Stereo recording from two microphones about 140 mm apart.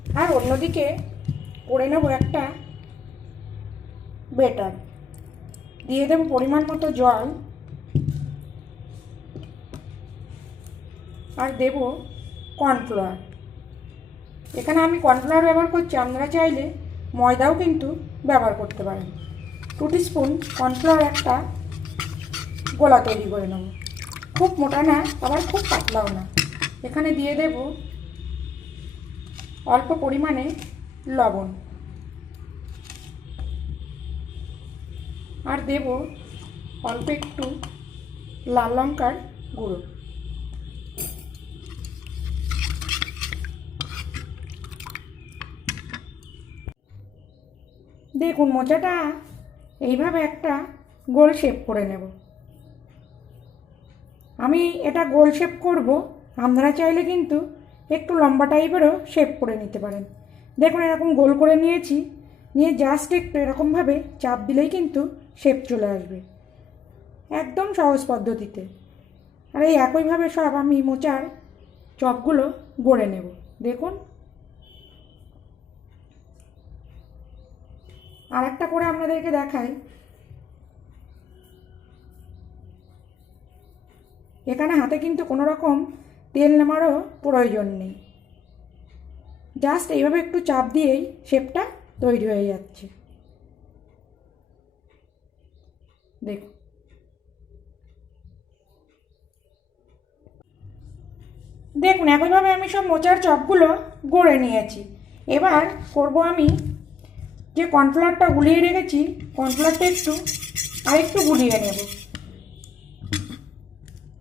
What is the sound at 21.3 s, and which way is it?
A woman's voice, 20° right (ahead or behind).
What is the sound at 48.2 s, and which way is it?
A woman's voice, 5° right (ahead or behind).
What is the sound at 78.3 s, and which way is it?
A woman's voice, 10° left (ahead or behind).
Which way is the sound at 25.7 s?
30° right (ahead or behind).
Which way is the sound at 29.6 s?
20° right (ahead or behind).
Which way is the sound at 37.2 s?
90° right.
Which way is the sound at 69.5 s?
5° left (ahead or behind).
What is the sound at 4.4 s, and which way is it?
A woman's voice, 15° right (ahead or behind).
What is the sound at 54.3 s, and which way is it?
A woman's voice, 5° left (ahead or behind).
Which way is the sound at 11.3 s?
15° right (ahead or behind).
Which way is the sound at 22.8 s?
15° right (ahead or behind).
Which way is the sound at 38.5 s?
20° right (ahead or behind).